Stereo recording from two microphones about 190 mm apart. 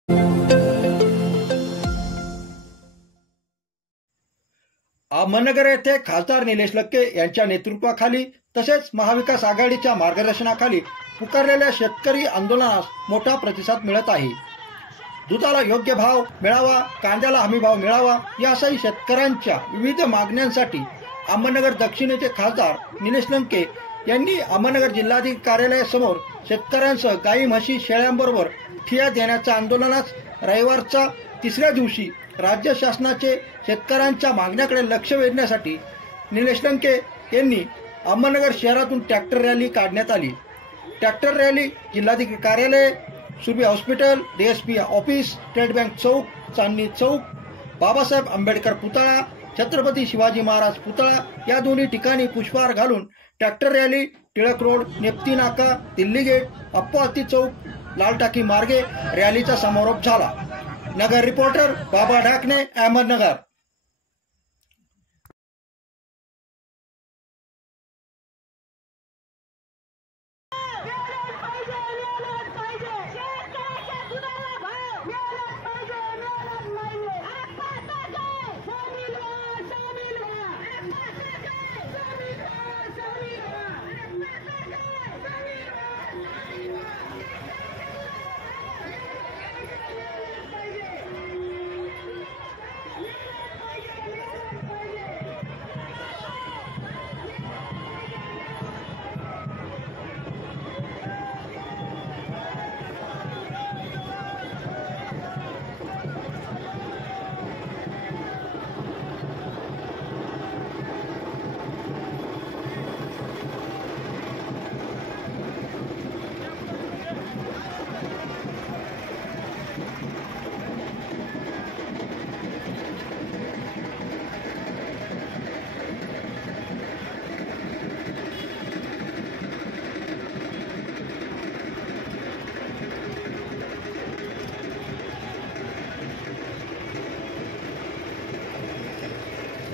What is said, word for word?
अहमदनगर येथे खासदार निलेश लक्के यांच्या नेतृत्वाखाली तसेच महाविकास आघाडीच्या मार्गदर्शनाखाली पुकारलेल्या शेतकरी आंदोलनास मोठा प्रतिसाद मिळत आहे। दुधाला योग्य भाव मिळावा, कांद्याला हमी भाव मिळावा यासही शेतकऱ्यांच्या विविध मागण्यांसाठी अहमदनगर दक्षिणेचे खासदार निलेश लक्के यांनी अहमदनगर जिल्हाधिकारी कार्यालयासमोर शेतकऱ्यांसह गाई म्हशी शेळ्यांबरोबर ठिय्या देण्याच्या आंदोलनास रविवारच्या तिसऱ्या दिवशी राज्य शासनाचे शेतकऱ्यांच्या मागण्याकडे लक्ष वेधण्यासाठी निलेश लक्के यांनी अहमदनगर शहरातून ट्रॅक्टर रॅली काढण्यात आली। ट्रॅक्टर रॅली जिल्हाधिकारी कार्यालय, Surabhi hospital, DSP office, state bank चौक, चांदणी चौक, बाबासाहेब आंबेडकर पुतळा, छत्रपती शिवाजी महाराज पुतळा या दोन्ही ठिकाणी पुष्पहार घालून tractor rally Tilak road, Nepti नाका, दिल्ली गेट, अप्पाहत्ती चौक, लाल टाकी मार्गे रॅलीचा समारोप झाला। नगर रिपोर्टर बाबा ढाकणे, अहमदनगर।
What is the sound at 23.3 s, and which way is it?
Speech, 50° left (ahead or behind).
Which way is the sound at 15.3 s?
50° left (ahead or behind).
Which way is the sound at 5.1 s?
50° left (ahead or behind).